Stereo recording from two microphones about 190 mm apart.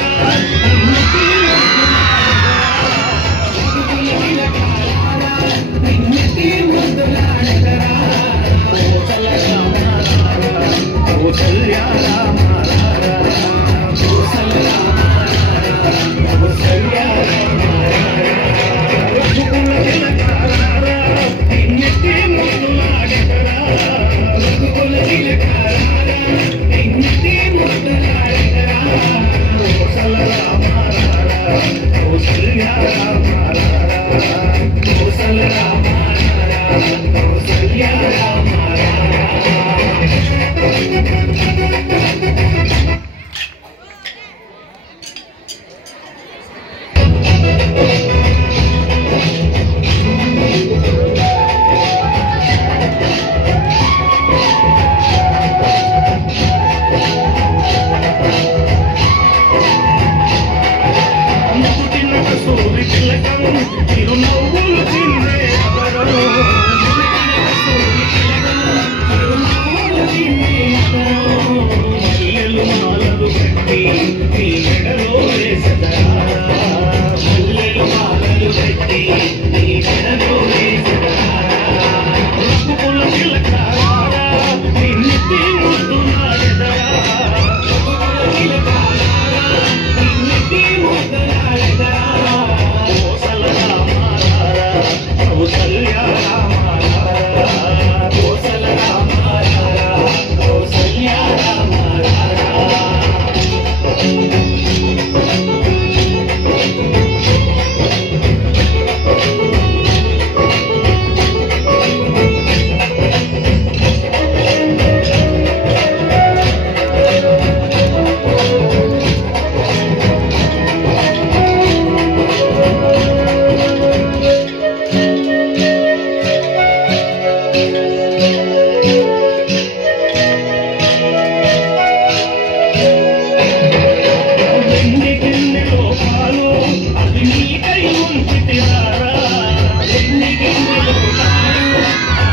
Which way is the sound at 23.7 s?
50° right (ahead or behind).